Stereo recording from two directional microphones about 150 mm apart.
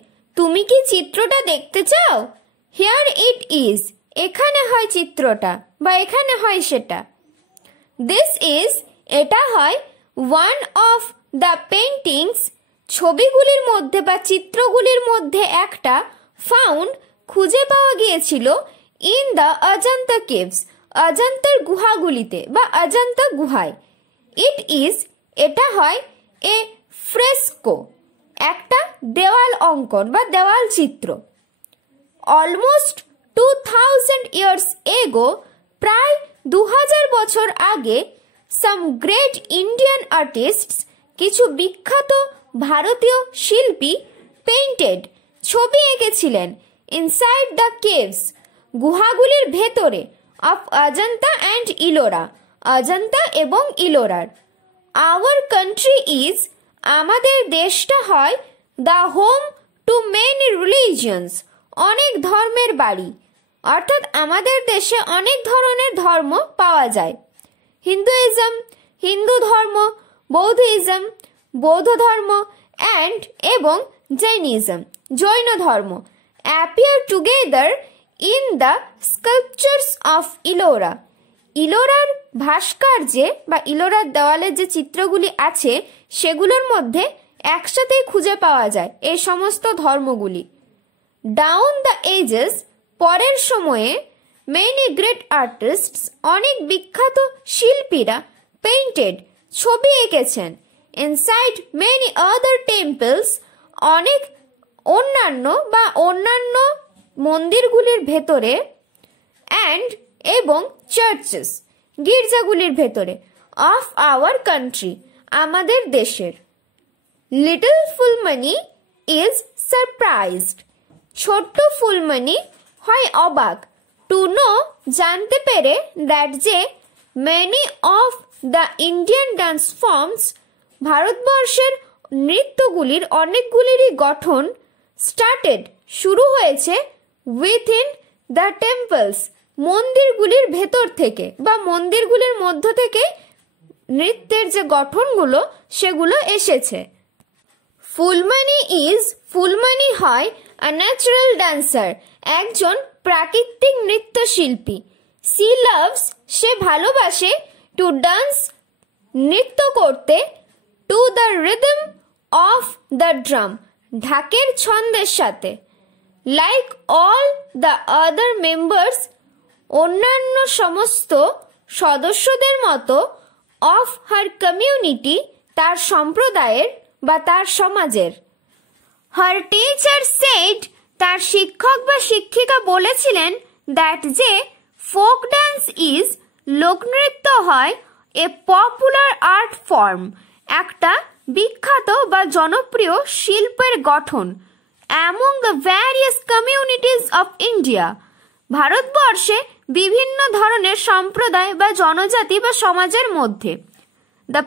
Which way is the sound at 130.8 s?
25° right (ahead or behind).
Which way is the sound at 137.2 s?
30° right (ahead or behind).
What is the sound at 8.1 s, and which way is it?
A woman's voice, 25° right (ahead or behind).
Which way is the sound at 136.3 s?
30° right (ahead or behind).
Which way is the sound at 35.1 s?
40° right (ahead or behind).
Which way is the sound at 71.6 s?
30° right (ahead or behind).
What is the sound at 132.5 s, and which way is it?
Speech, 40° right (ahead or behind).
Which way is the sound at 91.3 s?
30° right (ahead or behind).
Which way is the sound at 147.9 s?
30° right (ahead or behind).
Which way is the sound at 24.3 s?
25° right (ahead or behind).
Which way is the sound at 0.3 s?
35° right (ahead or behind).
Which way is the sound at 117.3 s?
25° right (ahead or behind).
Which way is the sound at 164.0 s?
25° right (ahead or behind).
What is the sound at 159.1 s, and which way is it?
A woman's voice, 25° right (ahead or behind).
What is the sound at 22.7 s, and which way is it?
A woman's voice, 30° right (ahead or behind).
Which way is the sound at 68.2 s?
25° right (ahead or behind).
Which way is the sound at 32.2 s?
25° right (ahead or behind).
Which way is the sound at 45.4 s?
40° right (ahead or behind).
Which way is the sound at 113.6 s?
25° right (ahead or behind).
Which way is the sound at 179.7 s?
5° right (ahead or behind).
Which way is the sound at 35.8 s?
25° right (ahead or behind).